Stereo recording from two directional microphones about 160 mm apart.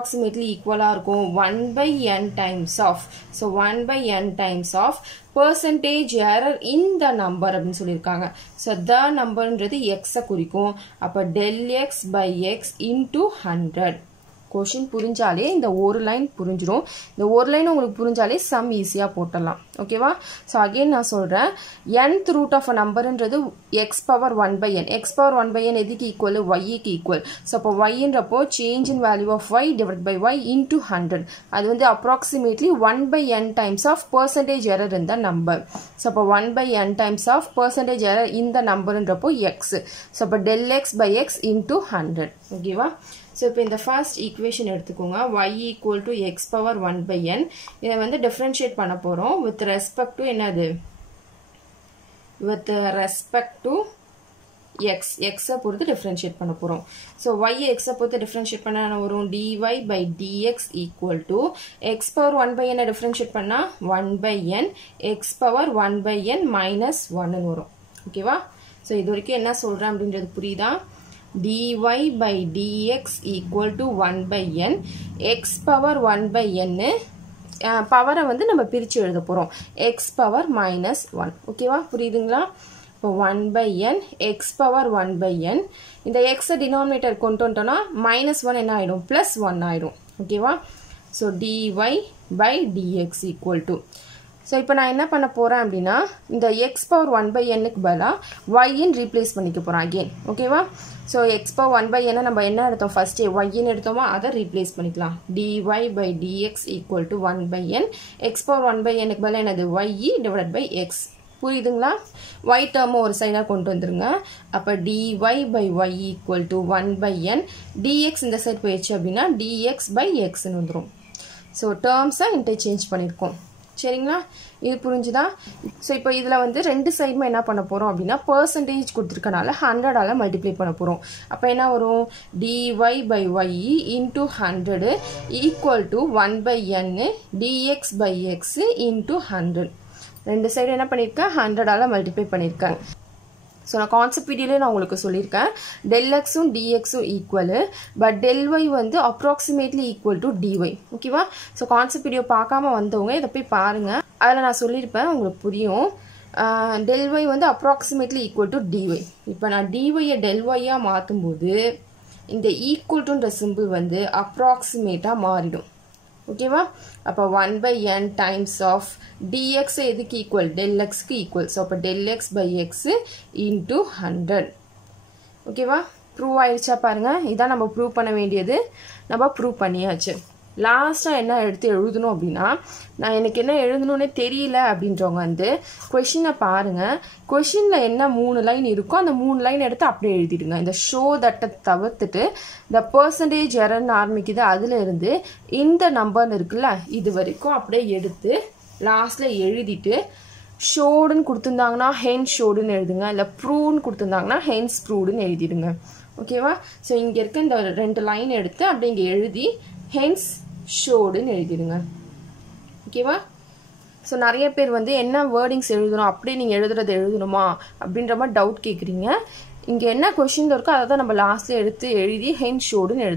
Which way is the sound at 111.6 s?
25° right (ahead or behind).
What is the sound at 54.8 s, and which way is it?
Speech, 40° right (ahead or behind).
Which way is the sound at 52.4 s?
45° right (ahead or behind).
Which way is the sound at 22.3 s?
30° right (ahead or behind).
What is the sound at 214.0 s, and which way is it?
A woman's voice, 20° right (ahead or behind).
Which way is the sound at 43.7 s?
45° right (ahead or behind).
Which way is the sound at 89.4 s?
30° right (ahead or behind).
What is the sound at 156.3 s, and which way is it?
A woman's voice, 25° right (ahead or behind).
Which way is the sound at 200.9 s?
25° right (ahead or behind).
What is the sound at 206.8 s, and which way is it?
A woman's voice, 35° right (ahead or behind).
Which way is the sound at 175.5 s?
25° right (ahead or behind).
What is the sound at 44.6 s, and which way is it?
Speech, 45° right (ahead or behind).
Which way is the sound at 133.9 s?
30° right (ahead or behind).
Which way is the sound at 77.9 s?
15° right (ahead or behind).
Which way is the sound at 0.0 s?
40° right (ahead or behind).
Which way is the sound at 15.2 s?
20° right (ahead or behind).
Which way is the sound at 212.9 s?
35° right (ahead or behind).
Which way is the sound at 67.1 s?
30° right (ahead or behind).